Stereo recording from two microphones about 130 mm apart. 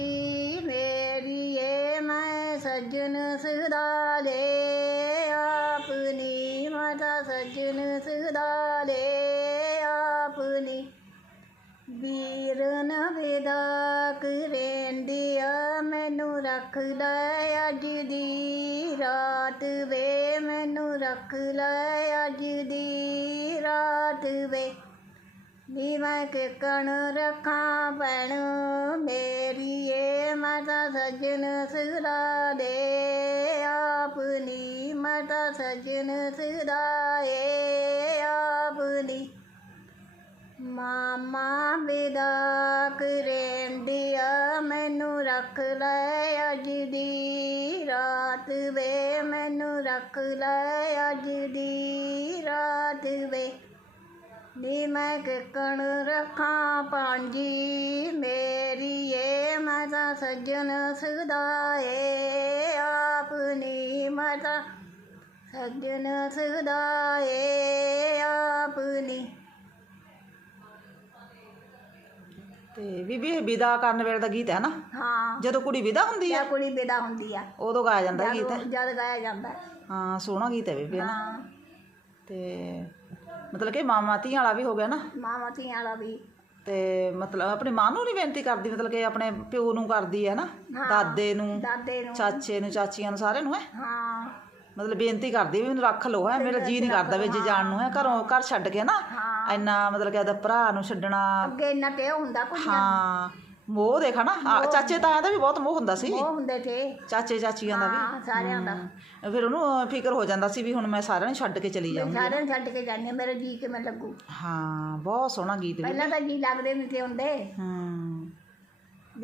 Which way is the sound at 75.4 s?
5° left (ahead or behind).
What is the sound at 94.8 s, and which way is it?
A woman's voice, centre (ahead or behind).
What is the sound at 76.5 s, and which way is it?
A woman's voice, 25° left (ahead or behind).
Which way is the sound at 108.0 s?
25° left (ahead or behind).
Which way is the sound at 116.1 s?
30° left (ahead or behind).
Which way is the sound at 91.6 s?
25° left (ahead or behind).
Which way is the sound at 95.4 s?
Centre (ahead or behind).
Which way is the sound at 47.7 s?
30° left (ahead or behind).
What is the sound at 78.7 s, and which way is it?
A woman's voice, 25° left (ahead or behind).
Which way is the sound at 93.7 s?
20° left (ahead or behind).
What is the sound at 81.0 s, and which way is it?
A woman's voice, 25° left (ahead or behind).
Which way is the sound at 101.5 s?
25° left (ahead or behind).